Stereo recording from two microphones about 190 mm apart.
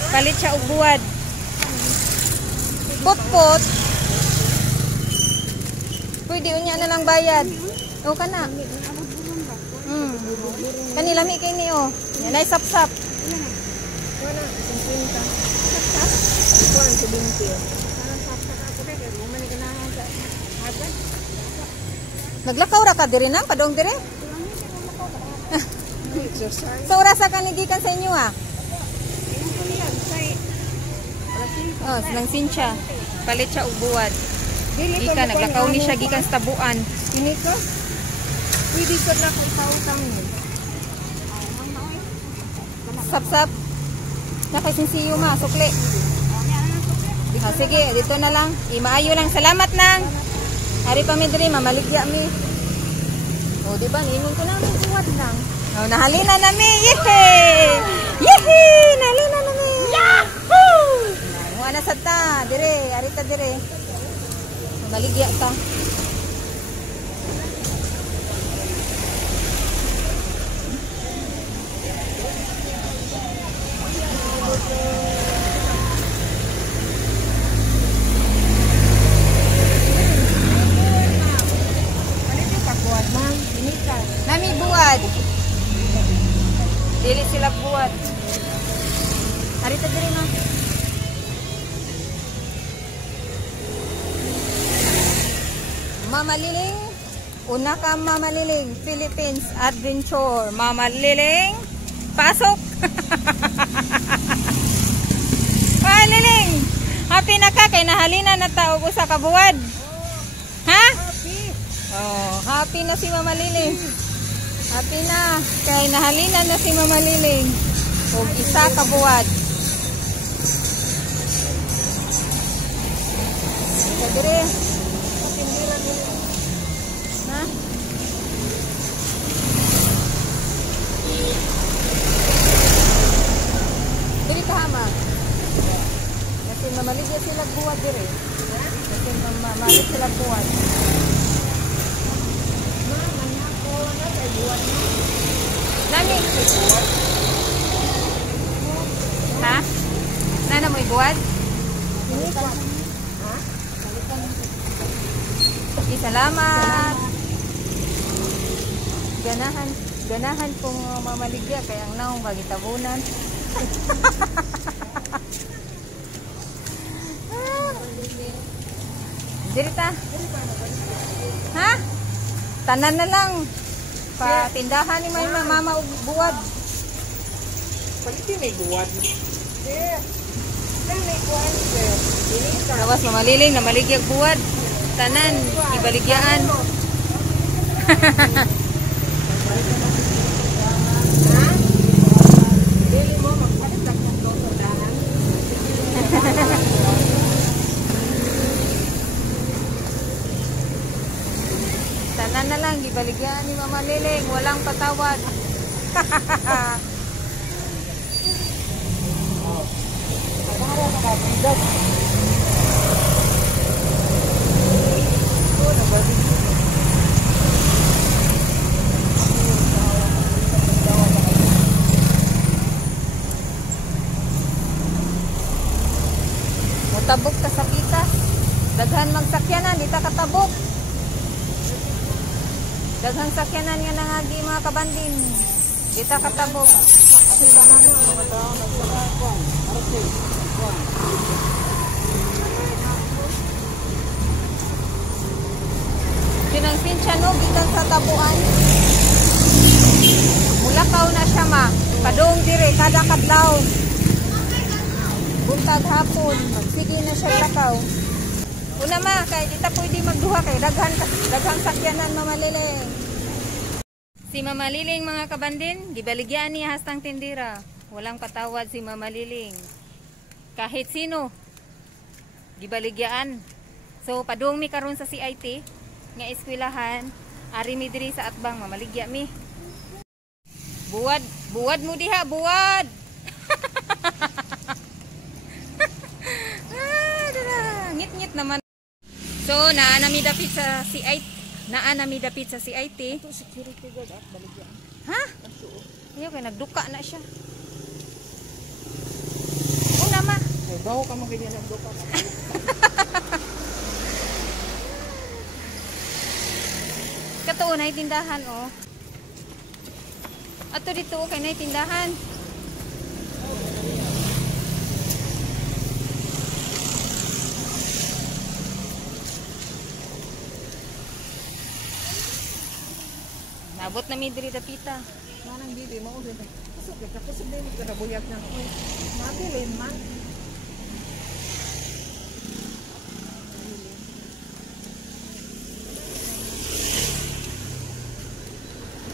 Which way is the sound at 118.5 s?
20° left (ahead or behind).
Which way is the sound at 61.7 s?
15° left (ahead or behind).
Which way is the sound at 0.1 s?
10° left (ahead or behind).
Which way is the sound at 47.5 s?
15° left (ahead or behind).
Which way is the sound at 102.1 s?
10° left (ahead or behind).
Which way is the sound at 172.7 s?
10° left (ahead or behind).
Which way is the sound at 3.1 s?
20° left (ahead or behind).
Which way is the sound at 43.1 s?
15° left (ahead or behind).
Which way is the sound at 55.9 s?
15° left (ahead or behind).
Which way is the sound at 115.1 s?
15° left (ahead or behind).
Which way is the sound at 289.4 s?
20° left (ahead or behind).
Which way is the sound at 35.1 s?
Centre (ahead or behind).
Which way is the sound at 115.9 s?
5° left (ahead or behind).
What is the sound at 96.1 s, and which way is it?
A child's voice, 20° left (ahead or behind).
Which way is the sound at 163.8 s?
20° left (ahead or behind).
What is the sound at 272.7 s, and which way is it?
Speech, 5° left (ahead or behind).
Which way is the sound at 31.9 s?
10° left (ahead or behind).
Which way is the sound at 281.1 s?
5° left (ahead or behind).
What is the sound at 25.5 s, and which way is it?
Speech, 20° left (ahead or behind).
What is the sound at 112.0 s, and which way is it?
A child's voice, 10° left (ahead or behind).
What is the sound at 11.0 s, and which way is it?
Speech, 20° left (ahead or behind).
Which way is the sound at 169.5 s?
10° left (ahead or behind).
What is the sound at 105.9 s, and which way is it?
Vehicle, 10° left (ahead or behind).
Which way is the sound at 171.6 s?
Centre (ahead or behind).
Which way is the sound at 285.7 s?
5° right (ahead or behind).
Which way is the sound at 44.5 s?
15° left (ahead or behind).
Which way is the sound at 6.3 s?
20° left (ahead or behind).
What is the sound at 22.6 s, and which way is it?
Speech, 20° left (ahead or behind).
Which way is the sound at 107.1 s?
10° left (ahead or behind).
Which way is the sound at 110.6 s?
5° left (ahead or behind).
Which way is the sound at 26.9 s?
20° left (ahead or behind).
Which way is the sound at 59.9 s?
Centre (ahead or behind).